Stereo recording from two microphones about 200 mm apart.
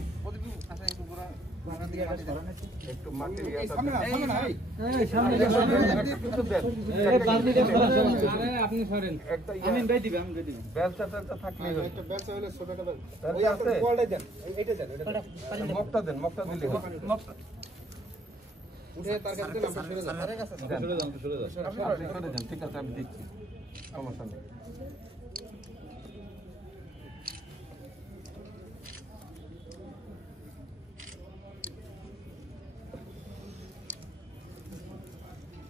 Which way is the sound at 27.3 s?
50° right (ahead or behind).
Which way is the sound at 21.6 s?
15° right (ahead or behind).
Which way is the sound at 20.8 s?
50° right (ahead or behind).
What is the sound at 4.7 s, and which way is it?
Speech, 50° right (ahead or behind).